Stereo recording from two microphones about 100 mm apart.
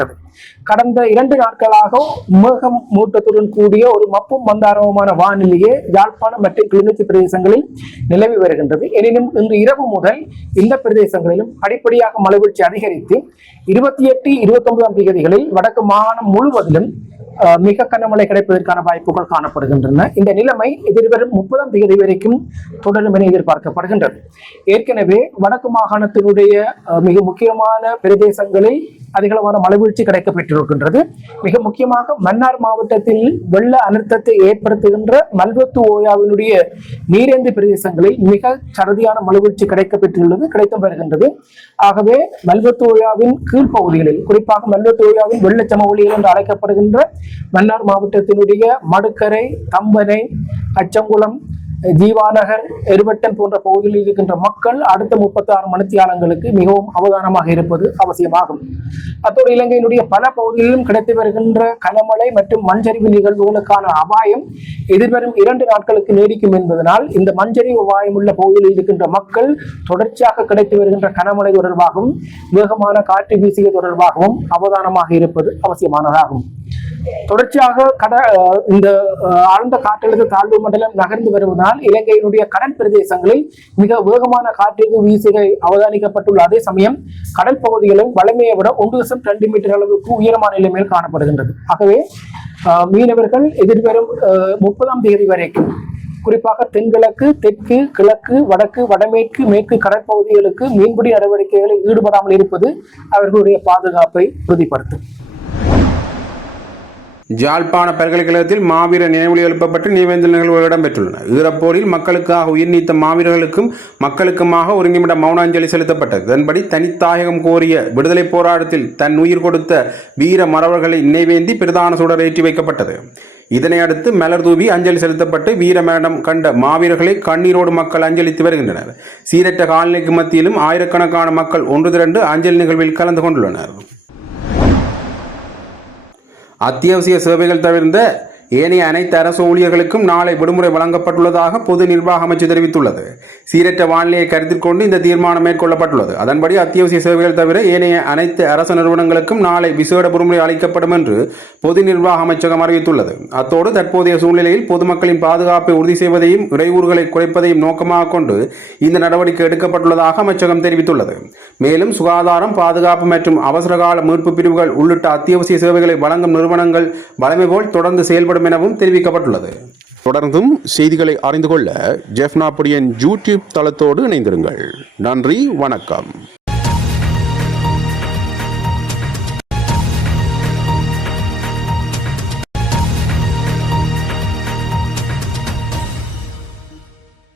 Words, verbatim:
காணப்பட்டது. கடந்த இரண்டு நாட்களாக மேகம் மூட்டத்துடன் கூடிய ஒரு மப்பும் மந்தாரவுமான வானிலையே யாழ்ப்பாணம் மற்றும் கிளிநொச்சி பிரதேசங்களில் நிலவி வருகின்றது. எனினும் இன்று இரவு முதல் இந்த பிரதேசங்களிலும் படிப்படியாக மழை வீழ்ச்சி அதிகரித்து இருபத்தி எட்டு இருபத்தி ஒன்பதாம் தேதிகளில் வடக்கு மாகாணம் முழுவதிலும் மிக கனமழை கிடைப்பதற்கான வாய்ப்புகள் காணப்படுகின்றன. இந்த நிலைமை எதிர்வரும் முப்பதாம் தேதி வரைக்கும் தொடரும் என எதிர்பார்க்கப்படுகின்றது. ஏற்கனவே வடக்கு மாகாணத்தினுடைய மிக முக்கியமான பிரதேசங்களில் அதிகளவான மழை வீழ்ச்சி கிடைக்கப்பெற்றிருக்கின்றது. மிக முக்கியமாக மன்னார் மாவட்டத்தில் வெள்ள அனர்த்தத்தை ஏற்படுத்துகின்ற மல்வத்து ஓயாவினுடைய நீரேந்து பிரதேசங்களில் மிக சரதியான மழை வீழ்ச்சி கிடைக்கப்பெற்றுள்ளது கிடைத்து வருகின்றது. ஆகவே மல்வத்து ஓயாவின் கீழ்ப்பகுதிகளில், குறிப்பாக மல்வத்து ஓயாவின் வெள்ள சமவெளிகள் என்று அழைக்கப்படுகின்ற மன்னார் மாவட்டத்தினுடைய மடுக்கரை, தம்பனை, அச்சங்குளம், ஜீவாநகர், எருவட்டன் போன்ற பகுதிகளில் இருக்கின்ற மக்கள் அடுத்த முப்பத்தி ஆறு மணித்தியாலங்களுக்கு மிகவும் அவதானமாக இருப்பது அவசியமாகும். அத்தோடு இலங்கையினுடைய பல பகுதிகளிலும் கிடைத்து வருகின்ற கனமழை மற்றும் மண்சரிவு நிகழ்வுகளுக்கான அபாயம் எதிர்வரும் இரண்டு நாட்களுக்கு நீடிக்கும் என்பதனால் இந்த மண்சரிவு அபாயம் உள்ள பகுதிகளில் இருக்கின்ற மக்கள் தொடர்ச்சியாக கிடைத்து வருகின்ற கனமழை தொடர்பாகவும் வேகமான காற்று வீசிய தொடர்பாகவும் அவதானமாக இருப்பது அவசியமானதாகும். தொடர்ச்சியாக கட இந்த ஆழ்ந்த காற்றழுத்த தாழ்வு மண்டலம் நகர்ந்து வருவதால் இலங்கையினுடைய கடல் பிரதேசங்களில் மிக வேகமான காற்றிற்கு வீசுகை அவதானிக்கப்பட்டுள்ள அதே சமயம் கடல் பகுதிகளும் வளமையை விட ஒன்று தசம் ரெண்டு மீட்டர் அளவுக்கு உயரமான நிலைமையில் காணப்படுகின்றது. ஆகவே மீனவர்கள் எதிர்வரும் முப்பதாம் தேதி வரைக்கும் குறிப்பாக தென்கிழக்கு, தெற்கு, கிழக்கு, வடக்கு, வடமேற்கு, மேற்கு கடற்பகுதிகளுக்கு மீன்பிடி நடவடிக்கைகளில் ஈடுபடாமல் இருப்பது அவர்களுடைய பாதுகாப்பை உறுதிப்படுத்தும். யாழ்ப்பாண பல்கலைக்கழகத்தில் மாவீரர் நினைவுகள் எழுப்பப்பட்டு நினைவேந்தல் நிகழ்வுகள் இடம்பெற்றுள்ளன. ஈழப்போரில் மக்களுக்காக உயிர் நீத்த மாவீரர்களுக்கும் மக்களுக்குமாக ஒரு நிமிடம் மௌனாஞ்சலி செலுத்தப்பட்டது. அதன்படி தனித்தாயகம் கோரிய விடுதலை போராட்டத்தில் தன் உயிர் கொடுத்த வீர மறவர்களை நினைவேந்தி பிரதான சுடர் ஏற்றி வைக்கப்பட்டது. இதனை அடுத்து மலர் தூவி அஞ்சலி செலுத்தப்பட்டு வீரமரணம் கண்ட மாவீரர்களை கண்ணீரோடு மக்கள் அஞ்சலித்து வருகின்றனர். சீரற்ற காலநிலைக்கு மத்தியிலும் ஆயிரக்கணக்கான மக்கள் ஒன்று திரண்டு அஞ்சலி நிகழ்வில் கலந்து கொண்டுள்ளனர். அத்தியாவசிய சேவைகள் தவிர்த்த ஏனைய அனைத்து அரசு ஊழியர்களுக்கும் நாளை விடுமுறை வழங்கப்பட்டுள்ளதாக பொது நிர்வாக அமைச்சு தெரிவித்துள்ளது. சீரற்ற வானிலையை கருத்தில் கொண்டு இந்த தீர்மானம் மேற்கொள்ளப்பட்டுள்ளது. அதன்படி அத்தியாவசிய சேவைகள் தவிர ஏனைய அனைத்து அரசு நிறுவனங்களுக்கும் நாளை விசேட விடுமுறை அளிக்கப்படும் என்று பொது நிர்வாக அமைச்சகம் அறிவித்துள்ளது. அத்தோடு தற்போதைய சூழ்நிலையில் பொதுமக்களின் பாதுகாப்பை உறுதி செய்வதையும் இடையூறுகளை குறைப்பதையும் நோக்கமாக கொண்டு இந்த நடவடிக்கை எடுக்கப்பட்டுள்ளதாக அமைச்சகம் தெரிவித்துள்ளது. மேலும் சுகாதாரம், பாதுகாப்பு மற்றும் அவசரகால மீட்பு பிரிவுகள் உள்ளிட்ட அத்தியாவசிய சேவைகளை வழங்கும் நிறுவனங்கள் வழமை போல் தொடர்ந்து செயல்படும் எனவும் தெரிவிக்கப்பட்டுள்ளது. தொடர்ந்தும் செய்திகளை அறிந்து கொள்ள ஜெஃப்னாபுடியின் யூடியூப் தளத்தோடு இணைந்திருங்கள். நன்றி, வணக்கம்.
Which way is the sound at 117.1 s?
20° right (ahead or behind).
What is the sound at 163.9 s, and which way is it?
A man's voice, 25° right (ahead or behind).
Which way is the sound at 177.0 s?
Centre (ahead or behind).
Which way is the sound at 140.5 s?
25° right (ahead or behind).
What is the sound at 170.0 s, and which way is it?
Speech, 45° right (ahead or behind).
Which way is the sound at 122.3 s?
15° right (ahead or behind).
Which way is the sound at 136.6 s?
30° right (ahead or behind).